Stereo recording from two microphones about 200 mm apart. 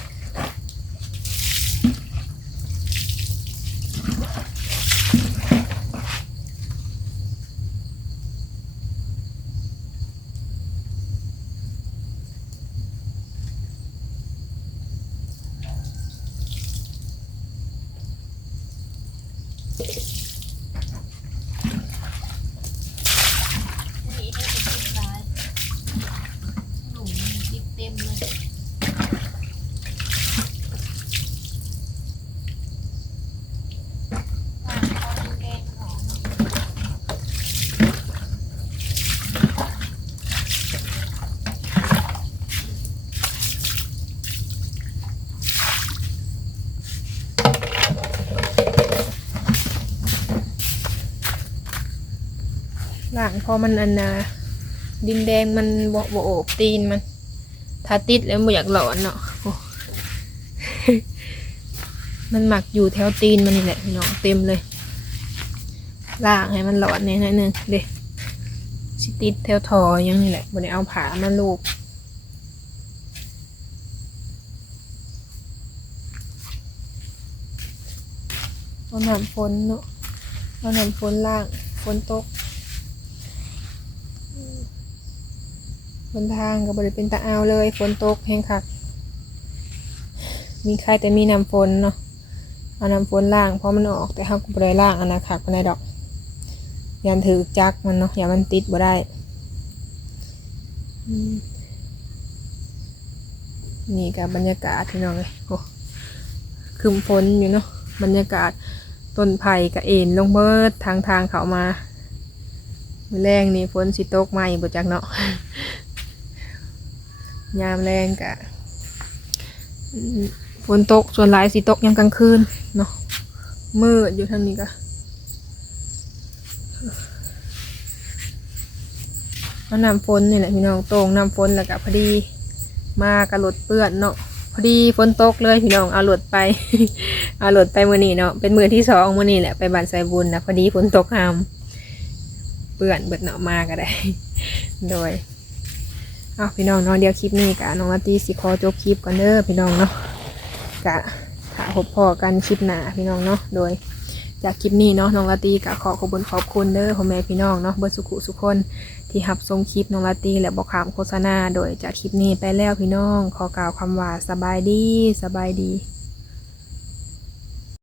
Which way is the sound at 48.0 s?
10° right (ahead or behind).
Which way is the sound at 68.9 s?
5° left (ahead or behind).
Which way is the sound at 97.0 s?
25° left (ahead or behind).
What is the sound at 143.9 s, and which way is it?
Cricket, 5° left (ahead or behind).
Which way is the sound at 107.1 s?
25° left (ahead or behind).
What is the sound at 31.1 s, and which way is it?
Drip, centre (ahead or behind).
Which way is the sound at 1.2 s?
Centre (ahead or behind).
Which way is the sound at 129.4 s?
5° left (ahead or behind).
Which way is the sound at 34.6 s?
5° right (ahead or behind).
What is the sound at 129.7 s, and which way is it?
Speech, 15° left (ahead or behind).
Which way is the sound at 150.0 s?
Centre (ahead or behind).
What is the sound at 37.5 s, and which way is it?
Water, 5° right (ahead or behind).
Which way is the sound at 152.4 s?
10° right (ahead or behind).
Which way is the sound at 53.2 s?
10° left (ahead or behind).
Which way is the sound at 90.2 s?
20° left (ahead or behind).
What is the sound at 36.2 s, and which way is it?
Dog, 5° right (ahead or behind).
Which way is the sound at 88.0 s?
20° left (ahead or behind).